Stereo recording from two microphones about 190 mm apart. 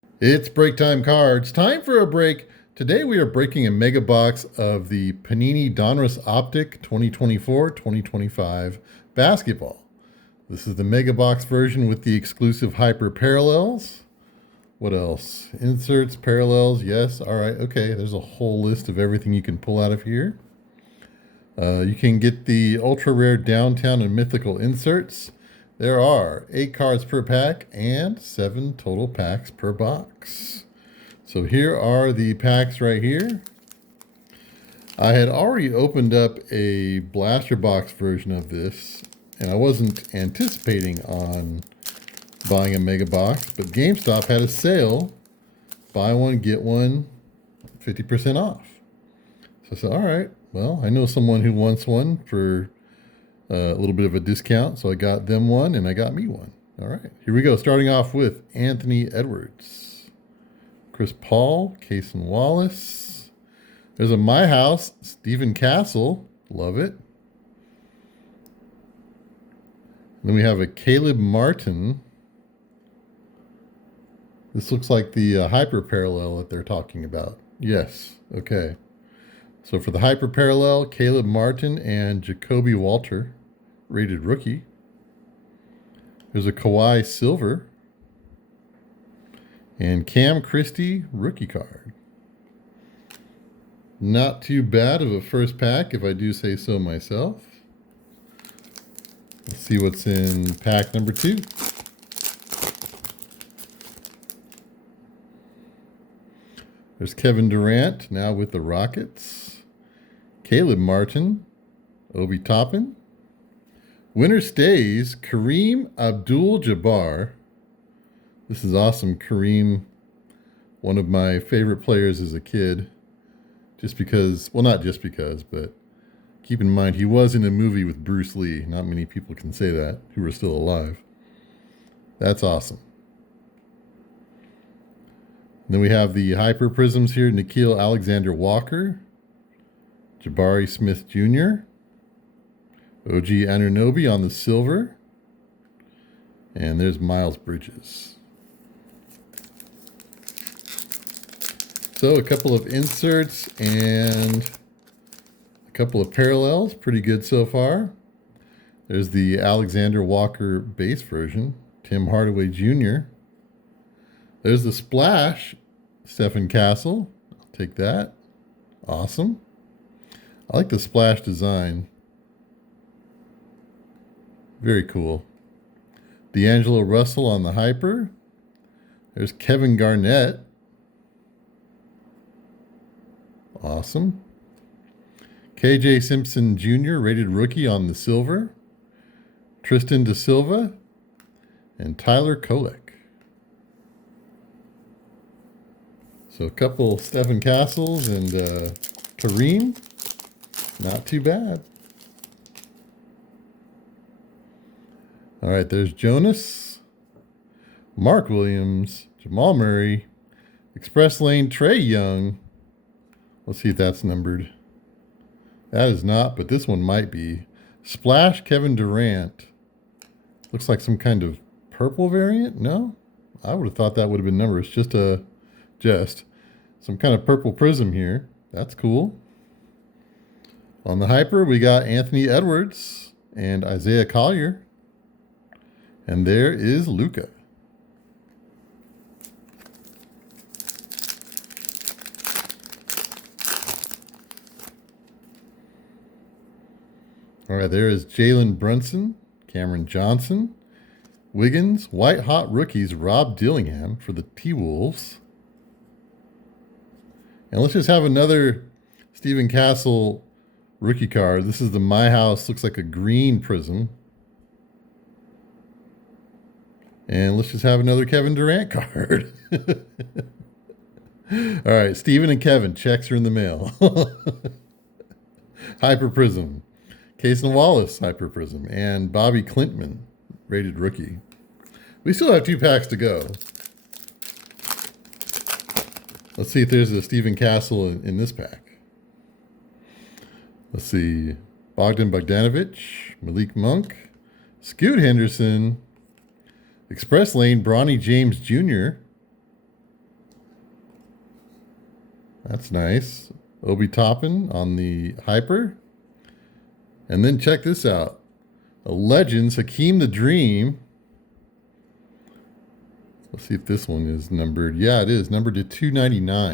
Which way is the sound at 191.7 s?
50° left (ahead or behind).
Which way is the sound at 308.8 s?
45° left (ahead or behind).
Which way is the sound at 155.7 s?
50° left (ahead or behind).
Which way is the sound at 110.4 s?
50° left (ahead or behind).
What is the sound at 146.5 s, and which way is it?
Speech, 50° left (ahead or behind).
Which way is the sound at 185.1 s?
50° left (ahead or behind).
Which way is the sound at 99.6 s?
45° left (ahead or behind).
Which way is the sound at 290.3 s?
50° left (ahead or behind).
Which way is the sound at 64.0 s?
50° left (ahead or behind).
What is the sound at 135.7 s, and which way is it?
Speech, 50° left (ahead or behind).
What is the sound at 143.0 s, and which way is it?
Speech, 50° left (ahead or behind).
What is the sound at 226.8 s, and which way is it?
Speech, 45° left (ahead or behind).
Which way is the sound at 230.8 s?
60° left (ahead or behind).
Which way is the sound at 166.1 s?
50° left (ahead or behind).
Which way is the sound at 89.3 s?
50° left (ahead or behind).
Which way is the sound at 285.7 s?
15° right (ahead or behind).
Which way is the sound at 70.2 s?
50° left (ahead or behind).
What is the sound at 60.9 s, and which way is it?
Speech, 50° left (ahead or behind).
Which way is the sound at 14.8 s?
45° left (ahead or behind).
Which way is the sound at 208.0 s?
45° left (ahead or behind).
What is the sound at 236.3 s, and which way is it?
Speech, 45° left (ahead or behind).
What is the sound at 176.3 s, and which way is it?
Speech, 50° left (ahead or behind).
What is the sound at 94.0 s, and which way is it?
Speech, 55° left (ahead or behind).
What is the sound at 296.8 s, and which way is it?
Speech, 50° left (ahead or behind).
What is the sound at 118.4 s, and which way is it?
Speech, 55° left (ahead or behind).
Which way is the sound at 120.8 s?
55° left (ahead or behind).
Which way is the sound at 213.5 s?
45° left (ahead or behind).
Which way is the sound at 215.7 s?
45° left (ahead or behind).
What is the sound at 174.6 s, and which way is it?
Speech, 45° left (ahead or behind).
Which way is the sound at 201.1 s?
45° left (ahead or behind).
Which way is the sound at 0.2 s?
55° left (ahead or behind).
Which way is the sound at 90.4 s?
50° left (ahead or behind).